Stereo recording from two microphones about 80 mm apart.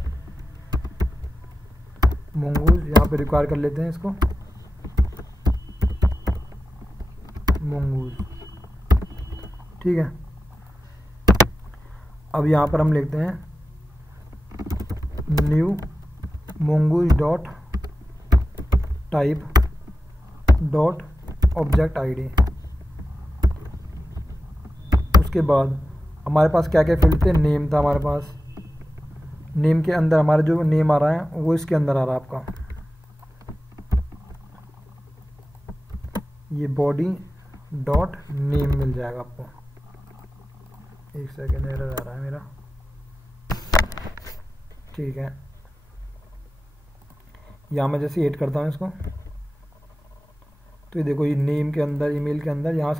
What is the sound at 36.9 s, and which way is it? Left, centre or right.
Speech, centre.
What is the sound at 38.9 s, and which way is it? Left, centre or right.
Speech, centre.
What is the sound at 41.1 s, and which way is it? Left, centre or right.
Speech, centre.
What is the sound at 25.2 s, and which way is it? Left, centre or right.
Speech, centre.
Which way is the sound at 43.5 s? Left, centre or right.
Left.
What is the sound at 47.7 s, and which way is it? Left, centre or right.
Speech, centre.